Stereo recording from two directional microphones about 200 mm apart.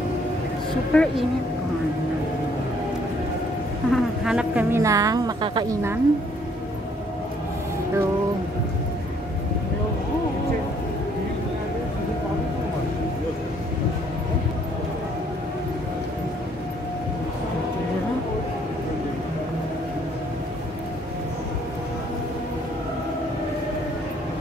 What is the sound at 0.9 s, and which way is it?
Speech, 5° left (ahead or behind).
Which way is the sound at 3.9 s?
Centre (ahead or behind).